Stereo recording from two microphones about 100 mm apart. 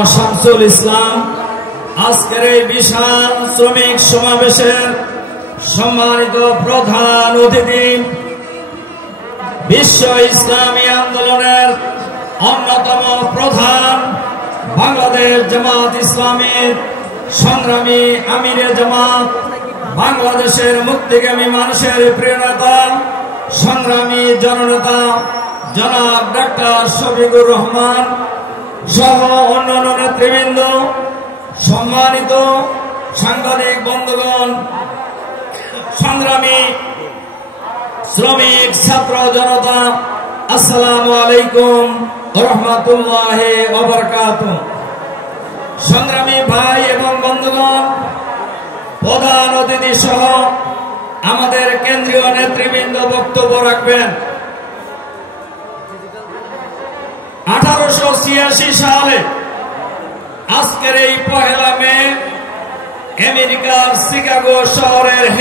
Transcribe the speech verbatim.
শামসুল ইসলাম আজকের এই বিশাল শ্রমিক সমাবেশের সম্মানিত প্রধান অতিথি, বিশ্ব ইসলামী আন্দোলনের অন্যতম প্রধান, বাংলাদেশ জামাত ইসলামীর সংগ্রামী আমিরে জামাত, বাংলাদেশের মুক্তিগামী মানুষের প্রিয় নেতা, সংগ্রামী জননেতা জনাব ডাক্তার শফিকুর রহমান সহ অন্যান্য নেতৃবৃন্দ, সম্মানিত সাংবাদিক বন্ধুগণ, সংগ্রামী শ্রমিক ছাত্র জনতা, আসসালামু আলাইকুম ওয়া রাহমাতুল্লাহি ওয়া বারাকাতুহু। সংগ্রামী ভাই এবং বন্ধুগণ, প্রধান অতিথি সহ আমাদের কেন্দ্রীয় নেতৃবৃন্দ বক্তব্য রাখবেন। আঠারোশো ছিয়াশি সালে আজকের এই পহেলা মে আমেরিকার শিকাগো শহরের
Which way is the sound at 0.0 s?
20° left (ahead or behind).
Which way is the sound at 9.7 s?
20° left (ahead or behind).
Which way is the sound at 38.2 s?
20° left (ahead or behind).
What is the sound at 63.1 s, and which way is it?
A man's voice, 20° left (ahead or behind).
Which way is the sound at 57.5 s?
15° left (ahead or behind).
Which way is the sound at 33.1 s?
20° left (ahead or behind).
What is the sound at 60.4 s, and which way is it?
A man's voice, 20° left (ahead or behind).